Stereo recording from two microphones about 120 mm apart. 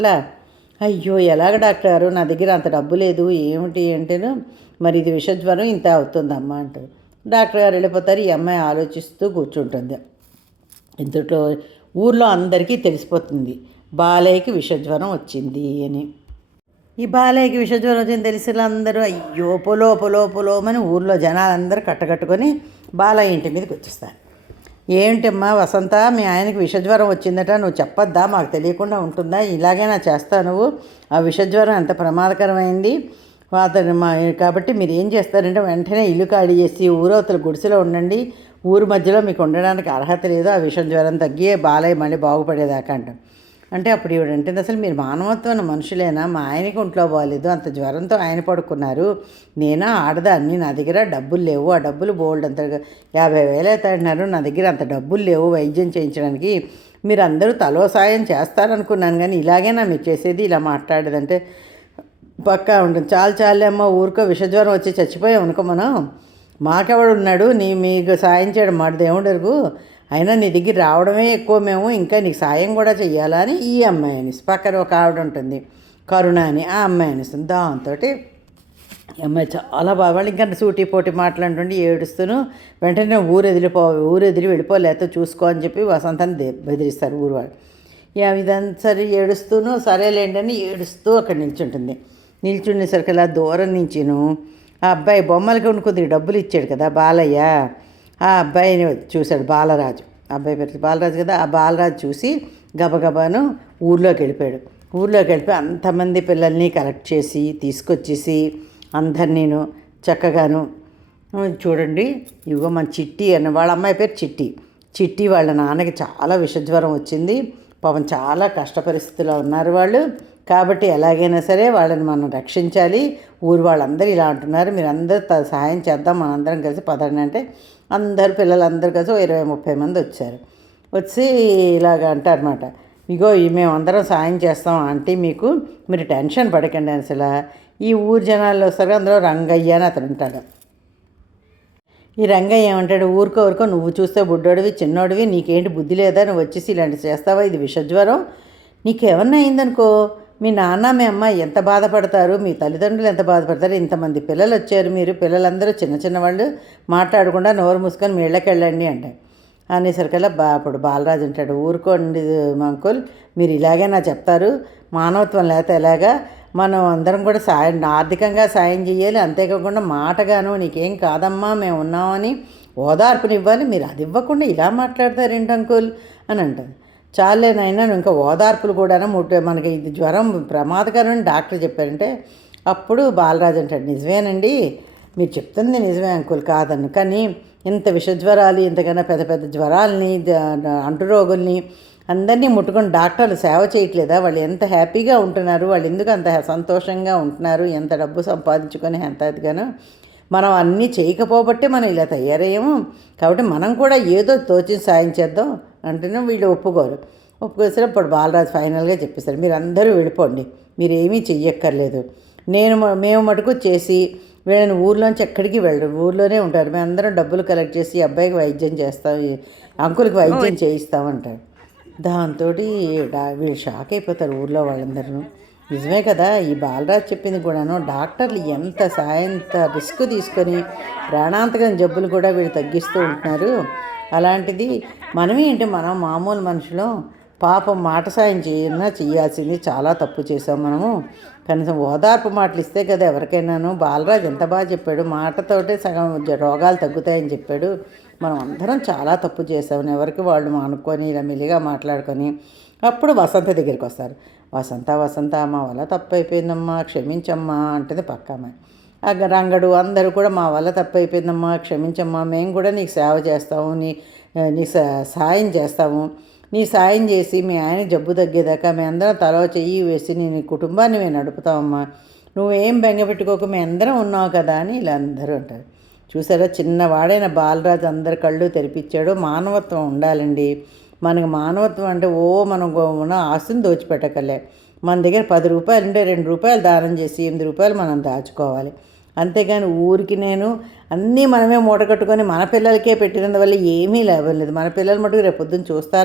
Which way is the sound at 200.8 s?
40° right (ahead or behind).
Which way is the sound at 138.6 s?
35° right (ahead or behind).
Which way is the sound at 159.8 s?
35° right (ahead or behind).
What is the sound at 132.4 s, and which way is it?
A woman's voice, 30° right (ahead or behind).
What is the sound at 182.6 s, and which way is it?
A woman's voice, 40° right (ahead or behind).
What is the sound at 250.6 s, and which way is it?
A woman's voice, 40° right (ahead or behind).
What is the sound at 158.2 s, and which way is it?
A woman's voice, 45° right (ahead or behind).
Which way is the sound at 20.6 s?
35° right (ahead or behind).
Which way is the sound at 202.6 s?
30° right (ahead or behind).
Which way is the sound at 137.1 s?
35° right (ahead or behind).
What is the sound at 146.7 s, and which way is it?
A woman's voice, 30° right (ahead or behind).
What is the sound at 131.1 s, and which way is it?
A woman's voice, 40° right (ahead or behind).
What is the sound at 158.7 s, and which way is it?
A woman's voice, 30° right (ahead or behind).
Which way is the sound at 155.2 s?
40° right (ahead or behind).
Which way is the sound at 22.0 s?
35° right (ahead or behind).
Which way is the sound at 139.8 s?
45° right (ahead or behind).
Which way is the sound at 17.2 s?
20° right (ahead or behind).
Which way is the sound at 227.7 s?
45° right (ahead or behind).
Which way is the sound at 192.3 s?
40° right (ahead or behind).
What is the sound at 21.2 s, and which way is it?
A woman's voice, 20° right (ahead or behind).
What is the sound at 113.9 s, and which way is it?
A woman's voice, 35° right (ahead or behind).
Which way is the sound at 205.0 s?
40° right (ahead or behind).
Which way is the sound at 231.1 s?
40° right (ahead or behind).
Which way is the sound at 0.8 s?
40° right (ahead or behind).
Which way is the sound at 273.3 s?
50° right (ahead or behind).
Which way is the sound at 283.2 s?
45° right (ahead or behind).